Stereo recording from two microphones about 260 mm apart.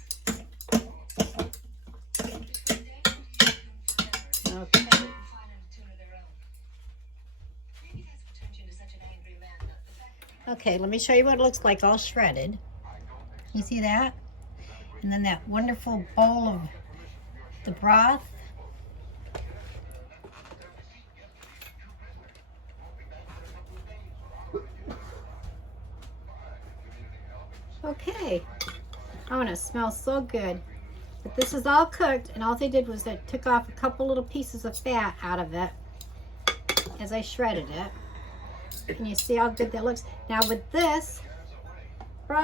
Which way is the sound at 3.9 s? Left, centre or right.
Centre.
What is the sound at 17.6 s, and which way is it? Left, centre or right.
A woman's voice, left.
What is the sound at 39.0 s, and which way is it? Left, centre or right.
Speech, centre.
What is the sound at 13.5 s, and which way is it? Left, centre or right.
A woman's voice, left.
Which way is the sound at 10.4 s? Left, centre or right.
Left.